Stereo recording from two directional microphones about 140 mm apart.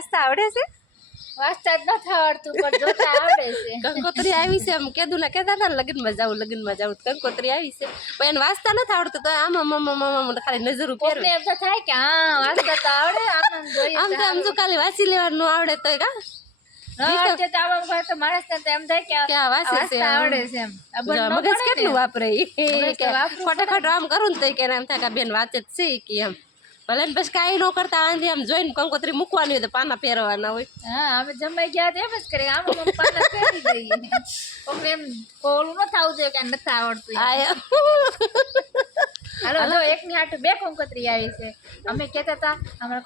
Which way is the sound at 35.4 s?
20° left (ahead or behind).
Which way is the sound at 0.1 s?
20° left (ahead or behind).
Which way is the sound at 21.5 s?
20° left (ahead or behind).